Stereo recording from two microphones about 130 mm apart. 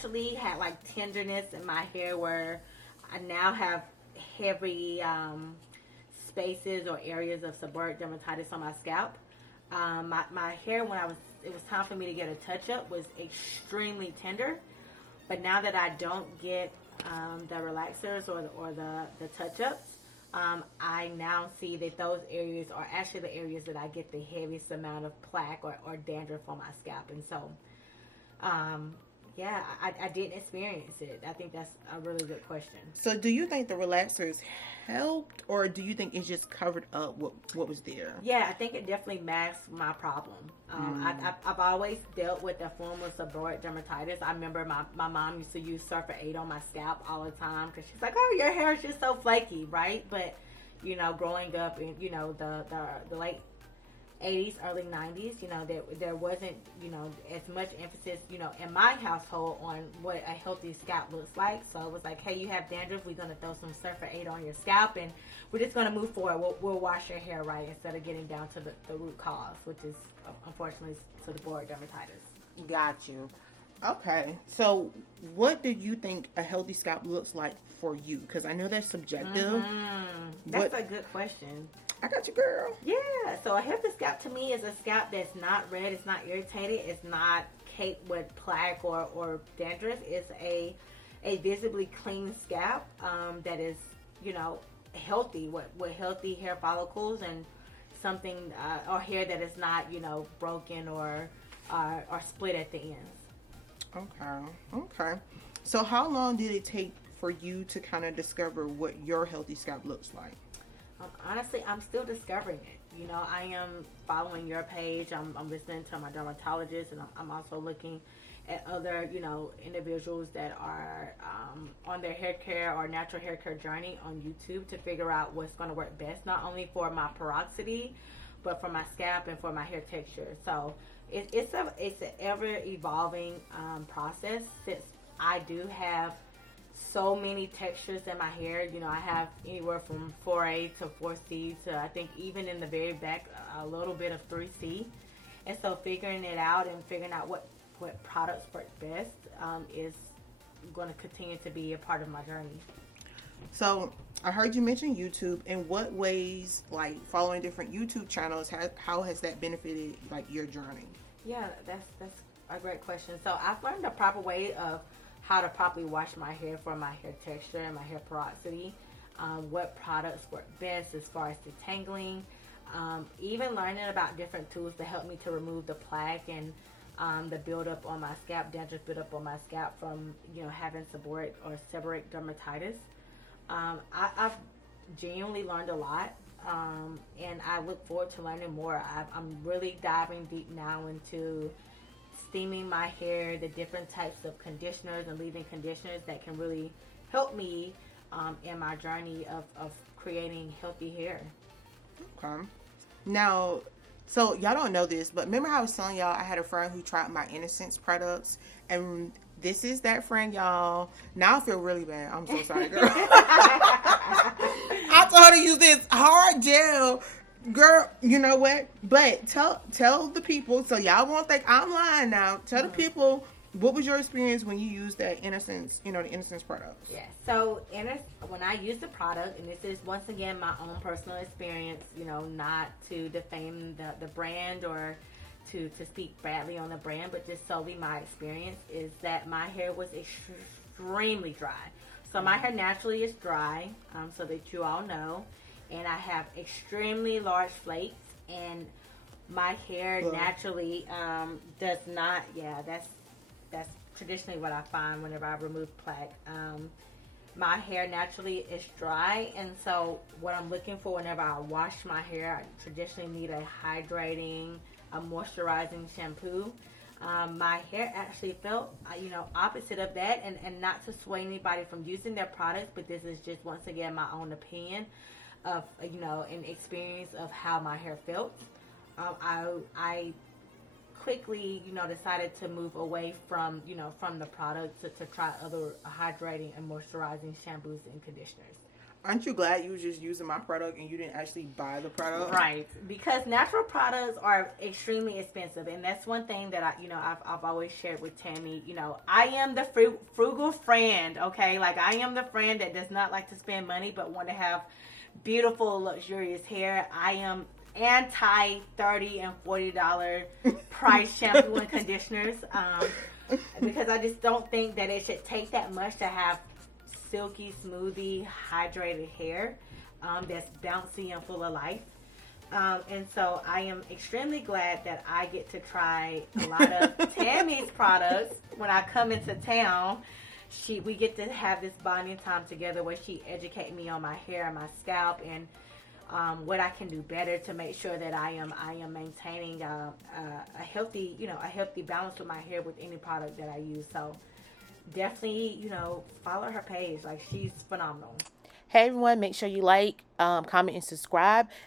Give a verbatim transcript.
actually had like tenderness in my hair where I now have heavy um, spaces or areas of seborrheic dermatitis on my scalp. Um, my, my hair, when I was, it was time for me to get a touch-up, was extremely tender. But now that I don't get um, the relaxers or the, or the, the touch-ups, um, I now see that those areas are actually the areas that I get the heaviest amount of plaque or, or dandruff on my scalp. And so, um, yeah, I, I didn't experience it. I think that's a really good question. So do you think the relaxers helped, or do you think it just covered up what, what was there? Yeah, I think it definitely masked my problem. Um, mm. I, I, I've always dealt with a form of seborrheic dermatitis. I remember my, my mom used to use Surfer eight on my scalp all the time because she's like, oh, your hair is just so flaky, right? But, you know, growing up in, you know, the, the, the late eighties, early nineties, you know, there, there wasn't, you know, as much emphasis, you know, in my household on what a healthy scalp looks like. So it was like, hey, you have dandruff, we're going to throw some Surfer eight on your scalp, and we're just going to move forward. We'll, we'll wash your hair right instead of getting down to the, the root cause, which is, unfortunately, seborrheic dermatitis. Got you. Okay. So what do you think a healthy scalp looks like for you? Because I know that's subjective. Mm-hmm. That's what, a good question. I got you, girl. Yeah. So a healthy scalp to me is a scalp that's not red, it's not irritated, it's not caked with plaque or, or dandruff. It's a a visibly clean scalp um, that is, you know, healthy with, with healthy hair follicles and something uh, or hair that is not, you know, broken or uh, or split at the ends. Okay. Okay. So how long did it take for you to kind of discover what your healthy scalp looks like? Um, honestly, I'm still discovering it. You know, I am following your page. I'm, I'm listening to my dermatologist, and I'm, I'm also looking at other, you know, individuals that are um, on their hair care or natural hair care journey on YouTube to figure out what's going to work best, not only for my porosity, but for my scalp and for my hair texture. So it, it's a it's an ever evolving um, process. Since I do have so many textures in my hair, you know, I have anywhere from four A to four C to I think even in the very back a little bit of three C. And so figuring it out and figuring out what what products work best um, is going to continue to be a part of my journey. So I heard you mention YouTube. In what ways, like following different YouTube channels, has, how has that benefited like your journey? Yeah, that's that's a great question. So I've learned the proper way of how to properly wash my hair for my hair texture and my hair porosity, um, what products work best as far as detangling, um, even learning about different tools to help me to remove the plaque and um, the buildup on my scalp, dandruff buildup on my scalp from, you know, having seborrheic or seborrheic dermatitis. Um, I, I've genuinely learned a lot, um, and I look forward to learning more. I, I'm really diving deep now into steaming my hair, the different types of conditioners and leave-in conditioners that can really help me um, in my journey of, of creating healthy hair. Okay. Now, so y'all don't know this, but remember how I was telling y'all I had a friend who tried my Innocence products, and this is that friend, y'all. Now I feel really bad. I'm so sorry, girl. I told her to use this hard gel. Girl, you know what? But tell tell the people, so y'all won't think I'm lying now. Tell mm-hmm. the people, what was your experience when you used that Innocence, you know, the Innocence products? Yeah. So when I used the product, and this is once again my own personal experience, you know, not to defame the, the brand or to, to speak badly on the brand, but just solely my experience, is that my hair was extremely dry. So my hair naturally is dry, um, so that you all know. And I have extremely large flakes, and my hair Hello. naturally um, does not, yeah, that's that's traditionally what I find whenever I remove plaque. Um, my hair naturally is dry, and so what I'm looking for whenever I wash my hair, I traditionally need a hydrating, a moisturizing shampoo. Um, my hair actually felt, you know, opposite of that, and, and not to sway anybody from using their products, but this is just, once again, my own opinion of, you know, an experience of how my hair felt. Um, I, I quickly, you know, decided to move away from, you know, from the product to, to try other hydrating and moisturizing shampoos and conditioners. Aren't you glad you were just using my product and you didn't actually buy the product? Right, because natural products are extremely expensive, and that's one thing that I, you know, I've I've always shared with Tammy. You know, I am the fru- frugal friend. Okay, like I am the friend that does not like to spend money but want to have beautiful, luxurious hair. I am anti thirty and forty dollar price shampoo and conditioners, um, because I just don't think that it should take that much to have silky, smoothie, hydrated hair um, that's bouncy and full of life. Um, and so I am extremely glad that I get to try a lot of Tammy's products when I come into town. She, we get to have this bonding time together where she educates me on my hair and my scalp, and um, what I can do better to make sure that I am I am maintaining a, a, a healthy, you know, a healthy balance with my hair with any product that I use. So definitely, you know, follow her page. Like, she's phenomenal. Hey everyone, make sure you like, um, comment, and subscribe.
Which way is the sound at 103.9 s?
15° right (ahead or behind).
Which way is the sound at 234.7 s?
25° left (ahead or behind).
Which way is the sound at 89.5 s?
15° left (ahead or behind).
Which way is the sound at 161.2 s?
15° left (ahead or behind).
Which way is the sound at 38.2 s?
15° left (ahead or behind).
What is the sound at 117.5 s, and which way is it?
A woman's voice, 15° left (ahead or behind).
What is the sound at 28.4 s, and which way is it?
A woman's voice, 15° left (ahead or behind).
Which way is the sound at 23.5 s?
15° left (ahead or behind).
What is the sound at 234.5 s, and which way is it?
Speech, 15° left (ahead or behind).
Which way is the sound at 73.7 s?
30° right (ahead or behind).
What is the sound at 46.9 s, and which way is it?
A woman's voice, 20° left (ahead or behind).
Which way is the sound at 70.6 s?
25° left (ahead or behind).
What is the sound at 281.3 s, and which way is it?
A woman's voice, 15° left (ahead or behind).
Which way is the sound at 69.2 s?
15° left (ahead or behind).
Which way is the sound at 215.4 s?
10° right (ahead or behind).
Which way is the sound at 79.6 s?
15° left (ahead or behind).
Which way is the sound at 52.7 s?
30° left (ahead or behind).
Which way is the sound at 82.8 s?
15° left (ahead or behind).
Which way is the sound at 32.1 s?
10° right (ahead or behind).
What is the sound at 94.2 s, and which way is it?
Speech, 15° left (ahead or behind).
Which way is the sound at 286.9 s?
30° left (ahead or behind).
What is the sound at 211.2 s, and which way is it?
Speech, 10° right (ahead or behind).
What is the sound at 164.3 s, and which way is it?
A woman's voice, 15° left (ahead or behind).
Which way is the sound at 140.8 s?
15° left (ahead or behind).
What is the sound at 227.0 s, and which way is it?
A woman's voice, 15° left (ahead or behind).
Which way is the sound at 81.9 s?
15° right (ahead or behind).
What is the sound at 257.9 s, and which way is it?
A woman's voice, 15° left (ahead or behind).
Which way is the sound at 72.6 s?
30° left (ahead or behind).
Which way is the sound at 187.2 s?
15° left (ahead or behind).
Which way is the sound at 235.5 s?
15° left (ahead or behind).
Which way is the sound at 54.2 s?
15° left (ahead or behind).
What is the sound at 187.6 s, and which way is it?
Speech, 15° left (ahead or behind).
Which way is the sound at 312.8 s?
15° right (ahead or behind).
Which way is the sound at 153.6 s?
15° right (ahead or behind).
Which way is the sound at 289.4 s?
15° right (ahead or behind).